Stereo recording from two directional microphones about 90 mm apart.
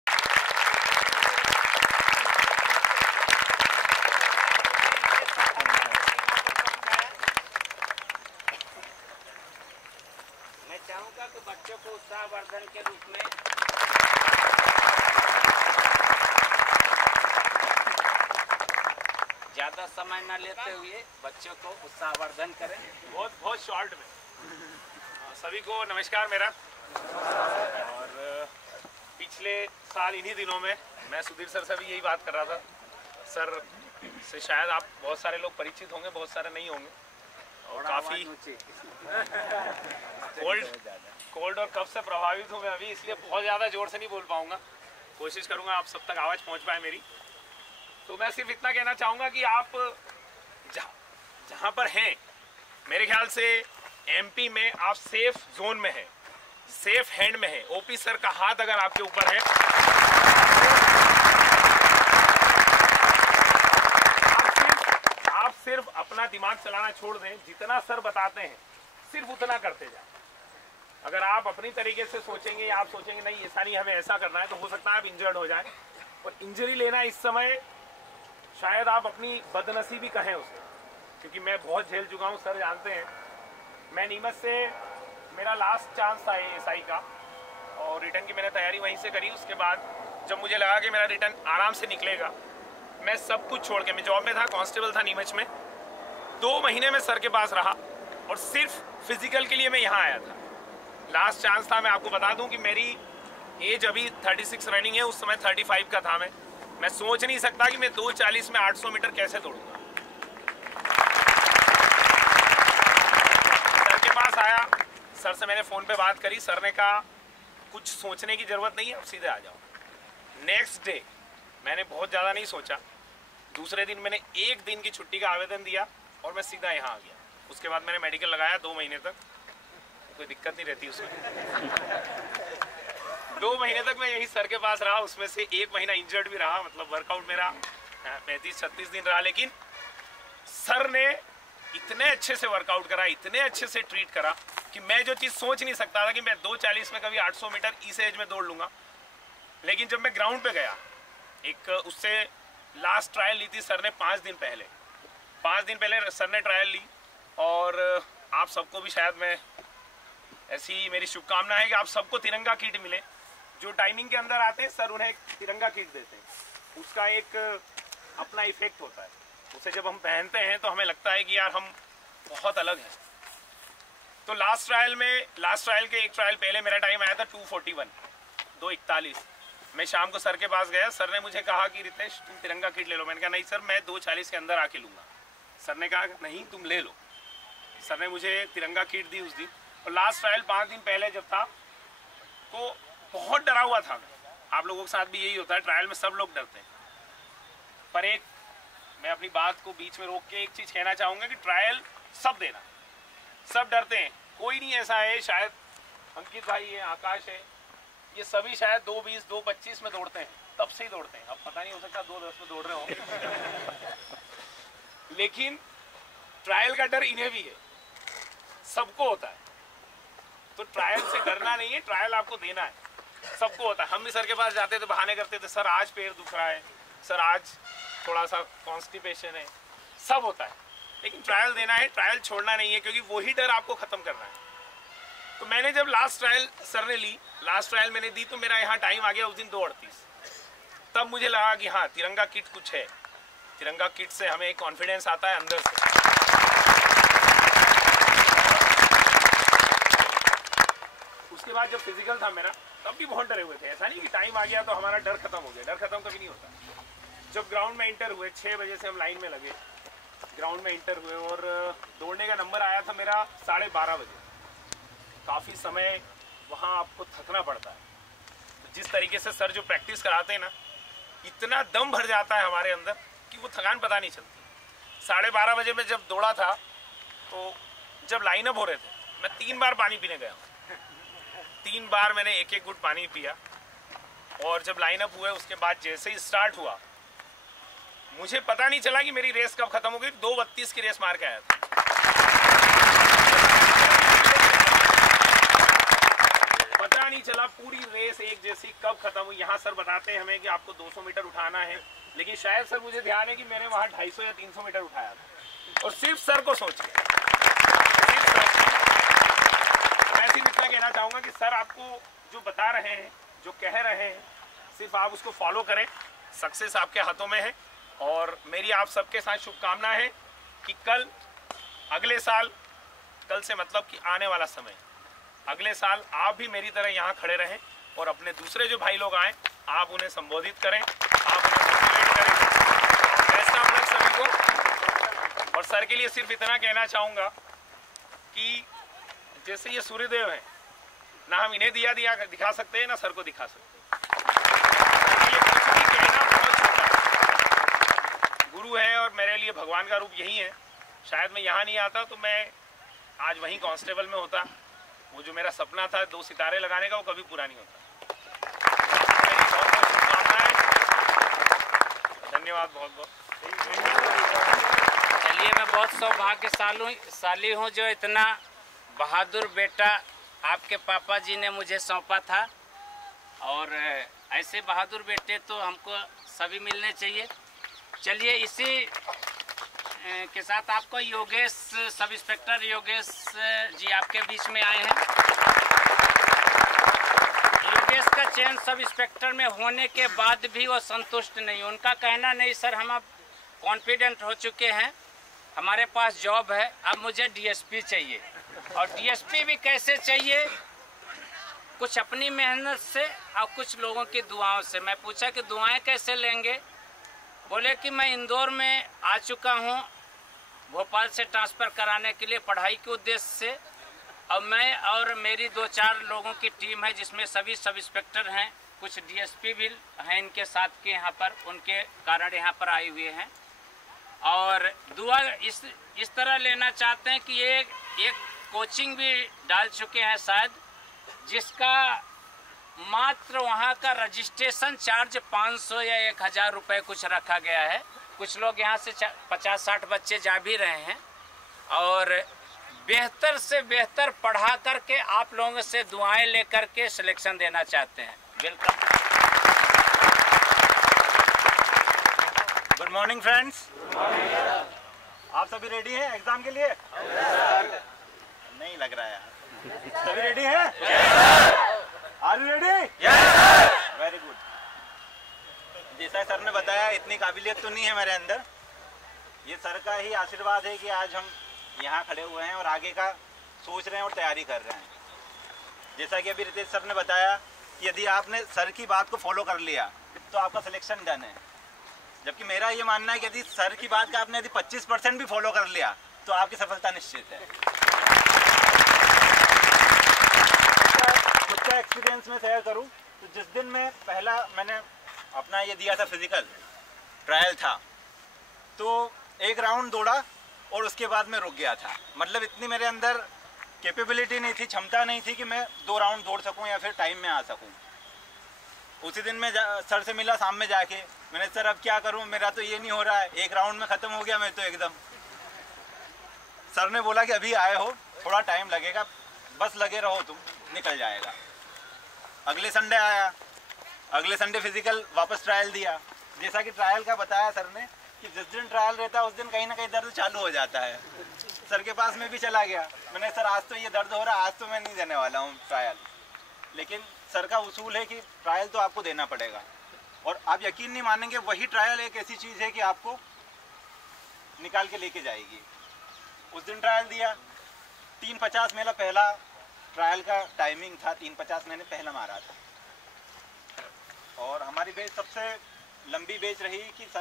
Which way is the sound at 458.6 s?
Centre (ahead or behind).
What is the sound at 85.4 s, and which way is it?
A man's voice, 35° right (ahead or behind).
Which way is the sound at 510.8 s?
Centre (ahead or behind).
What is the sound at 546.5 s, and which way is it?
A man's voice, 5° left (ahead or behind).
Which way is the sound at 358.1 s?
45° left (ahead or behind).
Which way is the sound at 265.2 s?
40° right (ahead or behind).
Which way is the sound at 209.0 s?
25° left (ahead or behind).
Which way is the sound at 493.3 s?
45° right (ahead or behind).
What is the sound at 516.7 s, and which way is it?
A man's voice, centre (ahead or behind).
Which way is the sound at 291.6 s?
35° left (ahead or behind).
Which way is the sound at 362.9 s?
40° left (ahead or behind).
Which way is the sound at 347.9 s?
35° left (ahead or behind).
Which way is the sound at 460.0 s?
20° right (ahead or behind).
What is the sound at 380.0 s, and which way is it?
Speech, 5° left (ahead or behind).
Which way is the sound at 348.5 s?
5° left (ahead or behind).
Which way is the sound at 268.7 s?
20° right (ahead or behind).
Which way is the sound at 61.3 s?
30° right (ahead or behind).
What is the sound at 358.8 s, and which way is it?
Applause, 40° left (ahead or behind).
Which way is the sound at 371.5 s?
Centre (ahead or behind).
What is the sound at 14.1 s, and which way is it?
Applause, 25° left (ahead or behind).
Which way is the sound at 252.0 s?
45° right (ahead or behind).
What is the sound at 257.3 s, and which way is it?
Speech, 30° right (ahead or behind).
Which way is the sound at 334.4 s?
30° left (ahead or behind).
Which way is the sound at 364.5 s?
30° left (ahead or behind).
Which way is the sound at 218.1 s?
30° left (ahead or behind).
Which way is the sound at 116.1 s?
Centre (ahead or behind).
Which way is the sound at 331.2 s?
30° left (ahead or behind).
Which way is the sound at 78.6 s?
40° right (ahead or behind).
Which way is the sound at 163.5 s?
25° left (ahead or behind).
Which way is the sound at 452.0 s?
40° left (ahead or behind).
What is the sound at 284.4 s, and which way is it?
Speech, 5° right (ahead or behind).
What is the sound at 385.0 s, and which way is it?
Applause, 30° left (ahead or behind).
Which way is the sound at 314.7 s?
40° left (ahead or behind).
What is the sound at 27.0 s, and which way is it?
A man's voice, 30° left (ahead or behind).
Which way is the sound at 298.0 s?
35° right (ahead or behind).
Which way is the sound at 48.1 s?
Centre (ahead or behind).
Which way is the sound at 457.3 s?
30° left (ahead or behind).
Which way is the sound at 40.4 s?
Centre (ahead or behind).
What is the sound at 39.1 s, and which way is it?
Speech, 35° left (ahead or behind).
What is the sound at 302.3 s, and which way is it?
Speech, 30° right (ahead or behind).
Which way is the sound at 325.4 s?
Centre (ahead or behind).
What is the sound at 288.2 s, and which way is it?
Speech, centre (ahead or behind).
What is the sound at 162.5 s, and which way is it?
Speech, 10° left (ahead or behind).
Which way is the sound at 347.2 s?
20° left (ahead or behind).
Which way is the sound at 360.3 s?
25° left (ahead or behind).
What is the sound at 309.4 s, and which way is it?
Applause, 35° right (ahead or behind).